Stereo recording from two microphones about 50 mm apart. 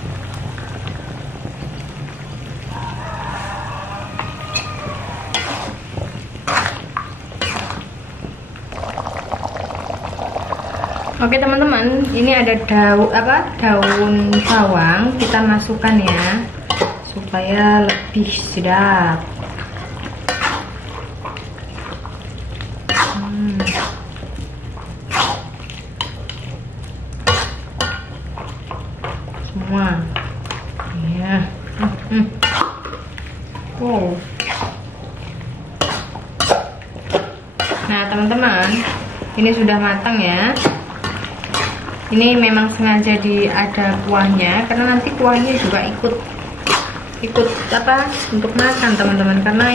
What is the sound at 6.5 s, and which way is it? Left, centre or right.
Dishes, right.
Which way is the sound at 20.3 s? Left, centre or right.
Right.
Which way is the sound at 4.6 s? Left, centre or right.
Right.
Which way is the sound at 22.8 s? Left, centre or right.
Right.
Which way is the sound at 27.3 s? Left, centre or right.
Right.